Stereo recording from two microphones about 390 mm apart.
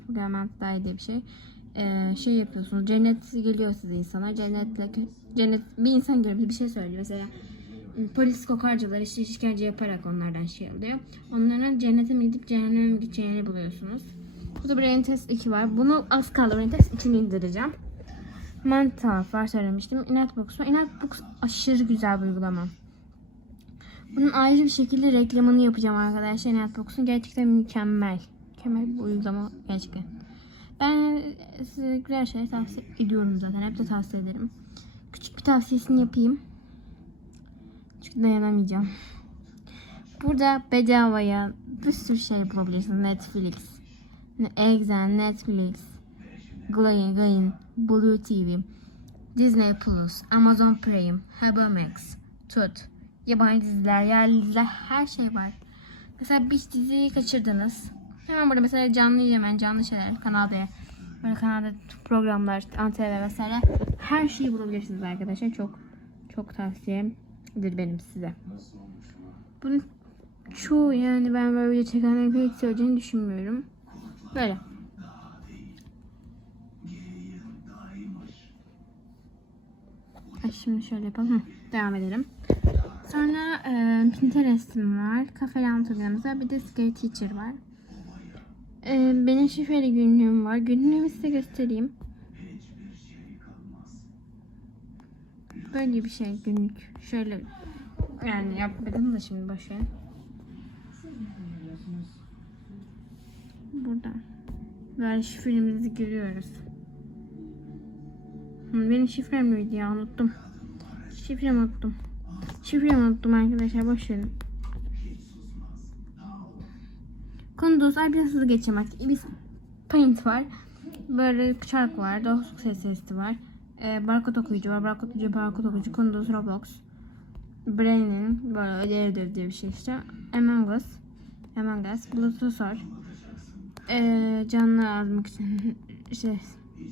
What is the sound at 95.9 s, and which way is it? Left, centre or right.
Speech, right.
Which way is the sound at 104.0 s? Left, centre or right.
Centre.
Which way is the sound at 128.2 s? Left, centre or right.
Right.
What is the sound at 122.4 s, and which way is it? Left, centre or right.
Speech, right.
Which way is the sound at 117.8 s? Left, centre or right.
Right.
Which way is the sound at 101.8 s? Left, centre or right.
Centre.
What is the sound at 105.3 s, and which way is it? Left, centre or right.
A woman's voice, centre.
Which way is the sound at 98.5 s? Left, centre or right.
Centre.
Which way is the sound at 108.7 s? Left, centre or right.
Centre.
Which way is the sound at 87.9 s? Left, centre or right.
Centre.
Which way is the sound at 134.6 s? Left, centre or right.
Centre.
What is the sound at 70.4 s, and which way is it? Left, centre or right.
Speech, centre.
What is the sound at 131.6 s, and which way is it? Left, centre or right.
Speech, right.